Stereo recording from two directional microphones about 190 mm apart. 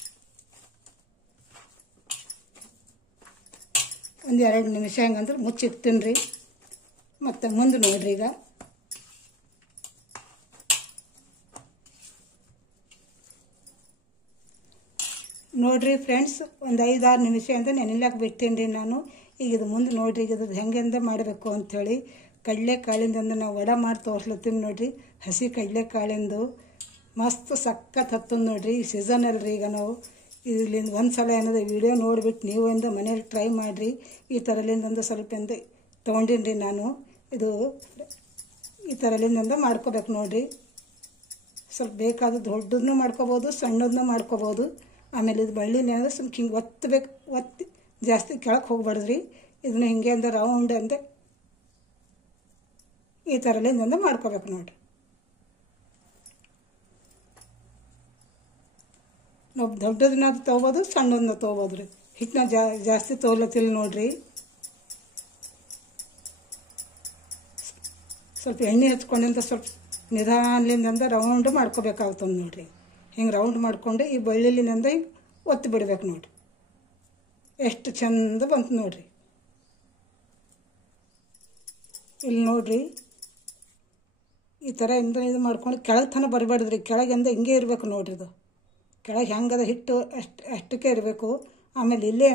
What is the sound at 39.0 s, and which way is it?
Speech, 40° left (ahead or behind).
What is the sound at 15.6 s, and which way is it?
A woman's voice, 40° left (ahead or behind).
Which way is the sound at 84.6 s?
30° left (ahead or behind).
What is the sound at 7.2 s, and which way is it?
A woman's voice, 45° left (ahead or behind).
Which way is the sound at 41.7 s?
40° left (ahead or behind).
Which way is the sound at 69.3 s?
40° left (ahead or behind).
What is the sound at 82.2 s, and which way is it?
A woman's voice, 35° left (ahead or behind).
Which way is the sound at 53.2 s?
35° left (ahead or behind).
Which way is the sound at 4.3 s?
50° left (ahead or behind).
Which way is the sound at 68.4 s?
40° left (ahead or behind).